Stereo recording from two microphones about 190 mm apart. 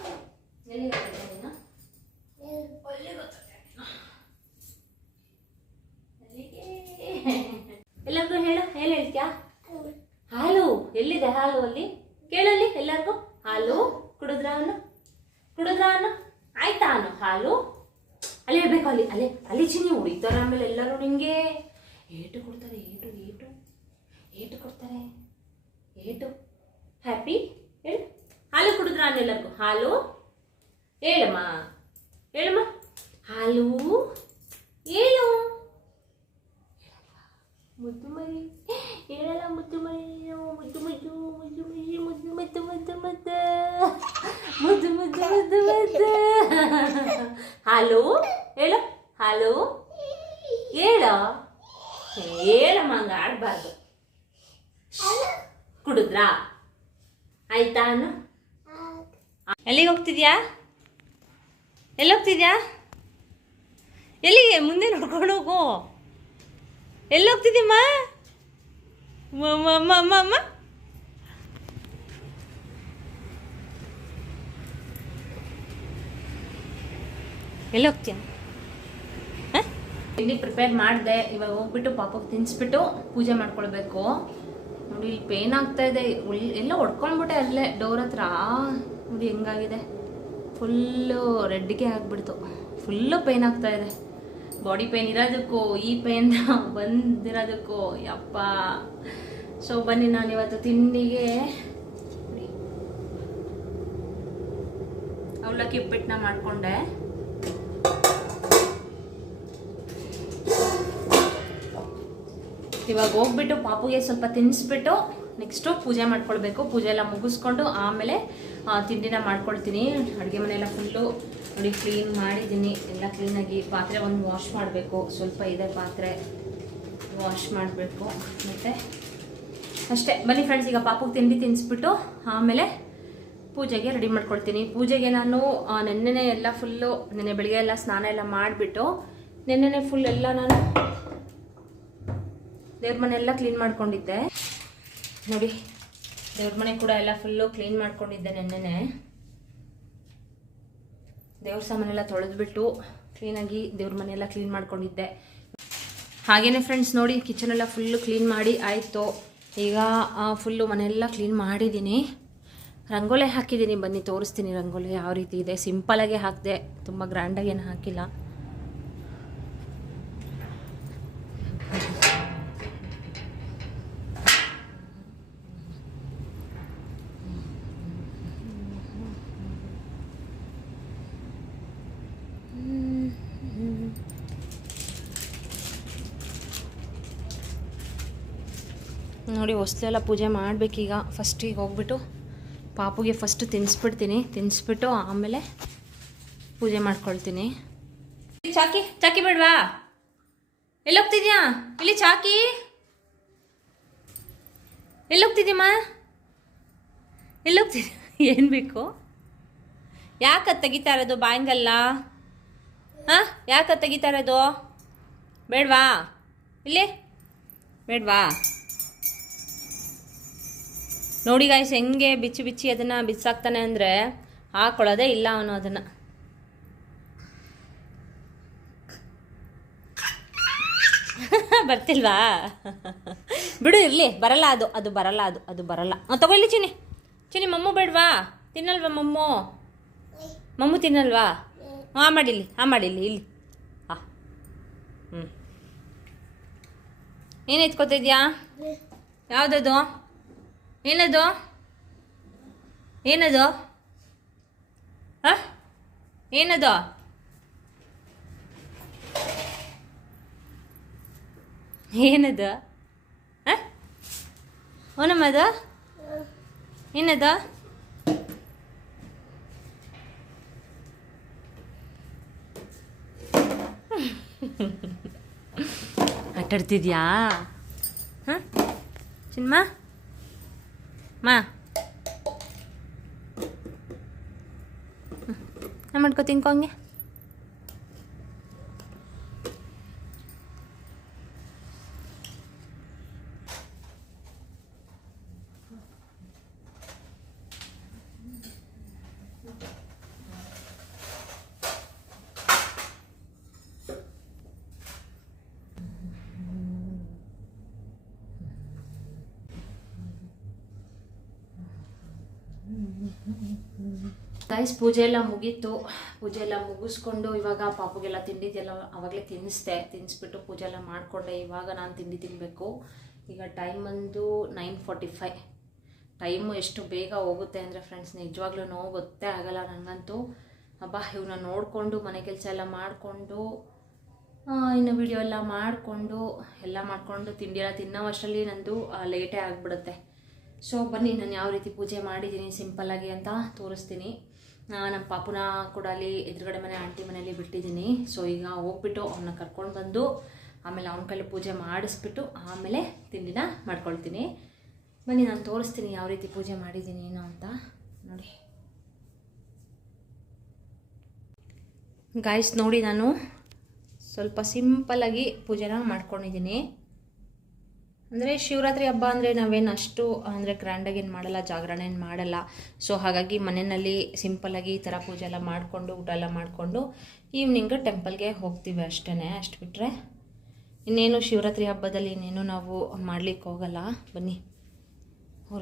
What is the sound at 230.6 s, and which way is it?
Giggle, 5° right (ahead or behind).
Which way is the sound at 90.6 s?
5° right (ahead or behind).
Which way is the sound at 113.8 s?
5° right (ahead or behind).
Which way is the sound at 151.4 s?
10° right (ahead or behind).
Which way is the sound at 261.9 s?
Centre (ahead or behind).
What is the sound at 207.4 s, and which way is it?
A woman's voice, 5° right (ahead or behind).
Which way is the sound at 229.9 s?
10° right (ahead or behind).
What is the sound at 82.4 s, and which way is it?
A woman's voice, centre (ahead or behind).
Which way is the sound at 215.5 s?
Centre (ahead or behind).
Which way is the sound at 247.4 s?
Centre (ahead or behind).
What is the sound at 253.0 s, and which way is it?
Speech, centre (ahead or behind).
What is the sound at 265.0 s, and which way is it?
Speech, 5° right (ahead or behind).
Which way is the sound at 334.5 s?
Centre (ahead or behind).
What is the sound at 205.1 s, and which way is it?
A woman's voice, centre (ahead or behind).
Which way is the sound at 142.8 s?
15° right (ahead or behind).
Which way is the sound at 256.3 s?
Centre (ahead or behind).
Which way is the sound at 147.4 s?
45° right (ahead or behind).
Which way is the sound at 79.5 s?
5° right (ahead or behind).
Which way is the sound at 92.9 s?
Centre (ahead or behind).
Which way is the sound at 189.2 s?
Centre (ahead or behind).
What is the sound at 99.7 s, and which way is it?
A woman's voice, 10° right (ahead or behind).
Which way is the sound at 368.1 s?
5° right (ahead or behind).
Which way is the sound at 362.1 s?
5° right (ahead or behind).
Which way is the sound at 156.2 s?
5° right (ahead or behind).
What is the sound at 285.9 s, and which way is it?
A woman's voice, 15° right (ahead or behind).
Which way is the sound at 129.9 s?
10° right (ahead or behind).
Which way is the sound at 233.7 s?
15° left (ahead or behind).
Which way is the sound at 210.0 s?
5° right (ahead or behind).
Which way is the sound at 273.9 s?
Centre (ahead or behind).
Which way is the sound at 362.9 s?
5° right (ahead or behind).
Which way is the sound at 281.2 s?
Centre (ahead or behind).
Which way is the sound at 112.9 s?
10° right (ahead or behind).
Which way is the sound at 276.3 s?
Centre (ahead or behind).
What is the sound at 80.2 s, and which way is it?
A woman's voice, 10° right (ahead or behind).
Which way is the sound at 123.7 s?
45° right (ahead or behind).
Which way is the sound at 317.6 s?
5° right (ahead or behind).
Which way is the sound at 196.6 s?
5° right (ahead or behind).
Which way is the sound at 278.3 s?
15° left (ahead or behind).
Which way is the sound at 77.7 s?
Centre (ahead or behind).